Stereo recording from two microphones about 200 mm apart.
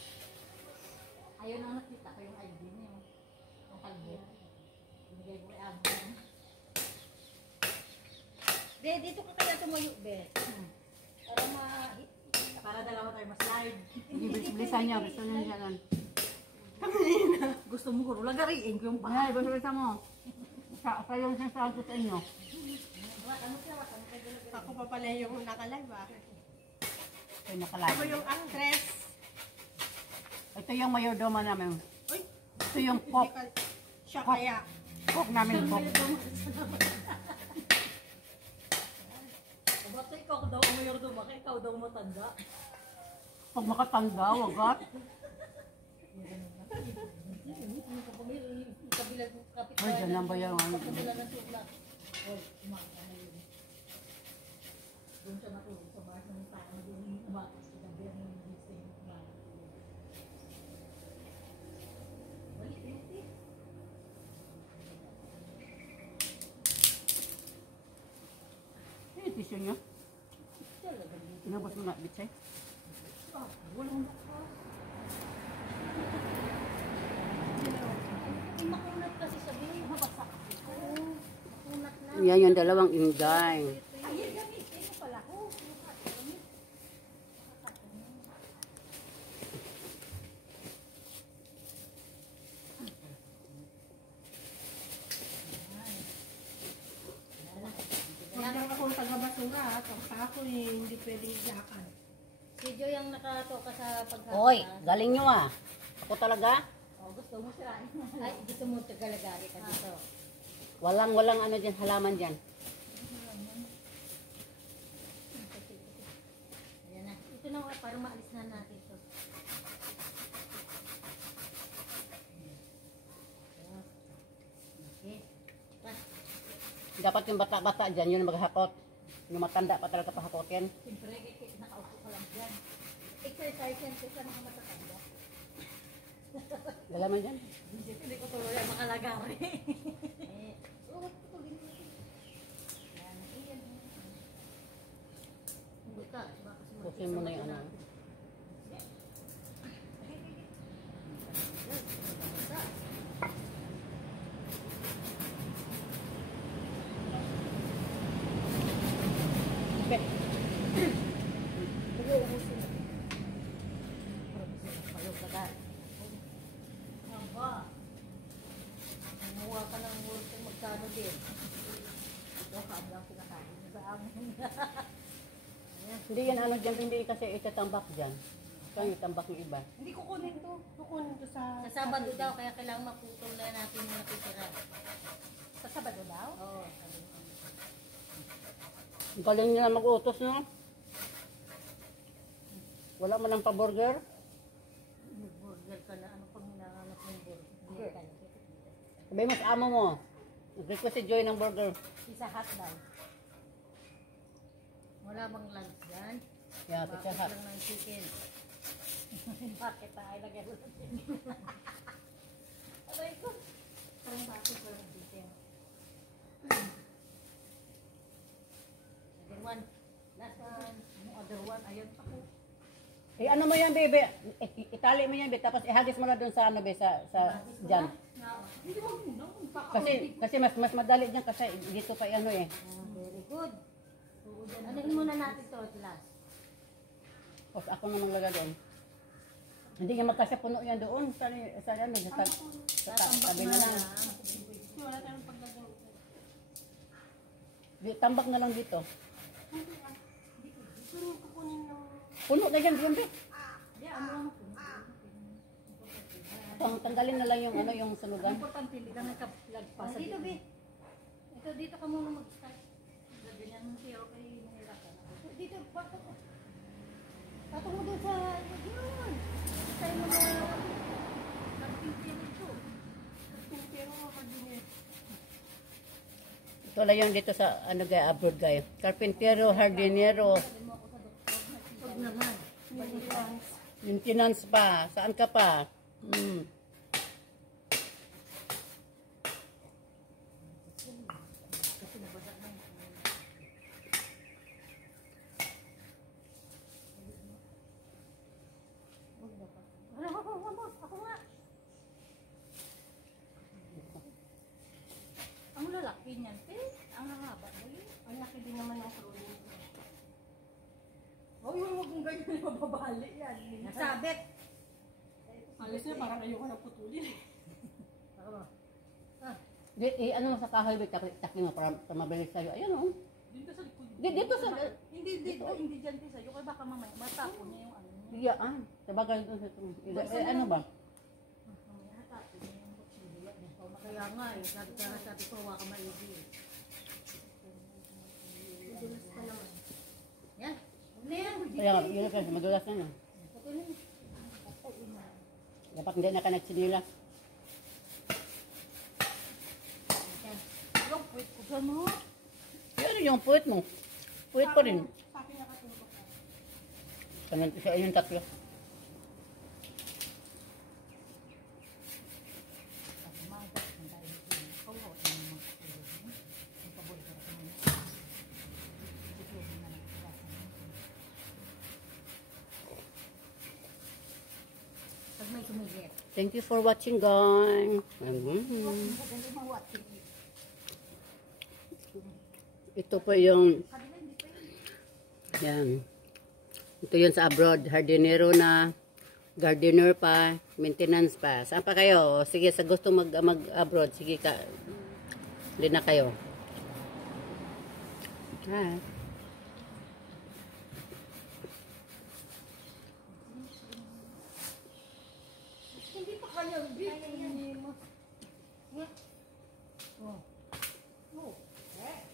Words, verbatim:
Ayun ang nakita ko yung I D niyo. Ang kalbo. Ibigay ko kay Abo. De, dito ka kaya tumayo, Be. Hmm. Para ma... Para dalawa tayo ma-slide. Bilisan niya, bilisan niya lang. Gusto mo ko, lagariin ko yung paa. Ay, basta-basta mo. Sa yung sinasabi ko sa inyo. Ako pa pala yung nakalive ah. Ito yung nakalive. Ako yung actress. Ito yung mayordoma namin. Uy! Ito yung cook. Siya kaya. Cook namin cook. Ba't ikaw daw ang mayordoma? Kaya ikaw daw matanda. Pag makatanda, wagat. Ay, dyan lang ba yung ano? Doon siya natulog sa bahay ng tao. Doon yung umakas. Gabi ang yung gising. Balik, balik. Eh, tissue niya. Tinabas mo na, bitsay. Walang bakas. Makunat kasi sabihin, mabasa. Oo, makunat na. Yan yung dalawang inday. Ayan, gamitin mo pala. Oo, gamit. Huwag lang akong taga-basura. Tapos ako hindi pwedeng iyakan. Si Joy ang nakatoka sa pagkakita. Hoy, galing nyo ah. Ako talaga? Gusto mo sirain. Ay, gusto mo tagalagari ka dito. Walang, walang ano dyan, halaman dyan. Ayan na. Ito na, para maalis na natin ito. Okay. Dapat yung bata-bata dyan, yun maghakot. Yung matanda pa talaga pahakotin. Siyempre, nakaupo ka lang dyan. Exercise yan sa mga matatanda. Dala mo dyan? Hindi ko tuloy ang makalagari. Eh, oo, tuloy mo. Yan, iyan. Buta, bukin mo na yung ano. Hindi yan ano dyan, hindi kasi itatambak dyan. Kaya itambak yung iba. Hindi kukunin to. Kukunin to sa... Sa Sabado daw, kaya kailangan maputol na natin yung natitira. Sa Sabado daw? Oo. Galing nila mag-utos, no? Wala mo ng pa-burger? Burger ka na. Ano pang hinahanap ng burger? Sabi mo sa amo mo. Nag-request si Joy ng burger. Pizza Hut daw. Wala bang lunch dyan? Yeah, Pizza Hut. Bakit lang ng chicken? Bakit tayo lagyan ng chicken? Aray ko. Parang bakit lang ng chicken? Other one. Last one. Ano other one? Ayan pa ko. Eh ano mo yan, bebe? Itali mo yan, bebe. Tapos ihagis mo na doon sa ano, bebe, sa sa diyan. Kasi kasi mas mas madali diyan kasi dito pa ano eh. Very good. Ano muna natin to last. Tapos ako na maglagay doon. Hindi nga magkasya puno yan doon sa sa ano, sa tabi na lang. Wala tayong paggagawa. Tambak na lang dito. Puno na yan, diyan, be. Tang tanggalin na lang yung ano, yung sunugan. Importante, hindi lang nagkapasa dito, be. Ito, dito ka muna mag-start. Ganyan mo siya, okay, mahirap ka na. Dito, pato ko. Pato mo doon sa, yun. Sa yung mga, nagpintiyan ito. Nagpintiyan mo mag-dinit. Ito lang yung dito sa, ano gaya, abroad gaya. Carpintero, hardinero. Huwag naman. Maintenance. Maintenance pa. Saan ka pa? Hmm. Ako nga. Ang lalaki niyan, te. Ang haba. Ang laki din naman ng crawling. Oh, yung huwag mong ganyan na mababali yan. Nasabit. Alis niya, parang ayoko na putulin. Ako. Ah. Di, eh, ano sa kahoy, takli mo para mabilis sa'yo. Ayun, oh. Dito sa likod. Di, dito sa... Hindi, dito, hindi dyan sa'yo. Kaya baka mamaya, matapon niya yung ano. Iyaan. Sabagay doon sa itong... Eh, ano ba? Mamaya, hatapon niya yung kutsilya. Kaya nga eh, sabi ka nga sabi ko, huwag ka maigi. Madulas ka naman. Yan. Kaya nga, yun kasi madulas na. Dapat hindi na ka nagsinilas. Yung puwit ko ba mo? Ano yung puwit mo? Puwit pa rin. Sabi nakatutok ka. Kanan siya yung tatlo. Thank you for watching, guys. Mm-hmm. Ito po yung yan. Ito yun sa abroad. Hardinero na, gardener pa, maintenance pa. Saan pa kayo? Sige, sa gusto mag, mag abroad, sige ka. Hindi na kayo. Ha.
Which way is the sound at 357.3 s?
40° left (ahead or behind).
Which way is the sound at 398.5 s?
40° left (ahead or behind).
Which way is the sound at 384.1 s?
45° left (ahead or behind).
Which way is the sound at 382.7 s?
40° left (ahead or behind).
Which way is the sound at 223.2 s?
35° left (ahead or behind).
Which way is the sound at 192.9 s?
30° left (ahead or behind).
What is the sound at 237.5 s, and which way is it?
Speech, 40° left (ahead or behind).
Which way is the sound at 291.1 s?
20° left (ahead or behind).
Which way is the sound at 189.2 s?
30° left (ahead or behind).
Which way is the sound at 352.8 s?
40° left (ahead or behind).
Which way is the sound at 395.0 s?
40° left (ahead or behind).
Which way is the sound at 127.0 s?
30° left (ahead or behind).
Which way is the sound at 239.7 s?
40° left (ahead or behind).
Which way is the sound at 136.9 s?
30° left (ahead or behind).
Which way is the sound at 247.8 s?
35° left (ahead or behind).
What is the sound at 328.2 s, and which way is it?
Speech, 35° left (ahead or behind).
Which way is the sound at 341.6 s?
35° left (ahead or behind).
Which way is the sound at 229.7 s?
40° left (ahead or behind).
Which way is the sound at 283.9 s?
40° left (ahead or behind).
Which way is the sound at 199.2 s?
30° left (ahead or behind).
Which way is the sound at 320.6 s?
35° left (ahead or behind).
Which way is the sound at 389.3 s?
45° left (ahead or behind).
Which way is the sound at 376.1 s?
40° left (ahead or behind).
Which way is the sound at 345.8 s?
35° left (ahead or behind).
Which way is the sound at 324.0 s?
30° left (ahead or behind).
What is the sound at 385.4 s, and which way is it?
Speech, 50° left (ahead or behind).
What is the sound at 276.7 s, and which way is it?
Speech, 40° left (ahead or behind).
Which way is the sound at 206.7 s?
30° left (ahead or behind).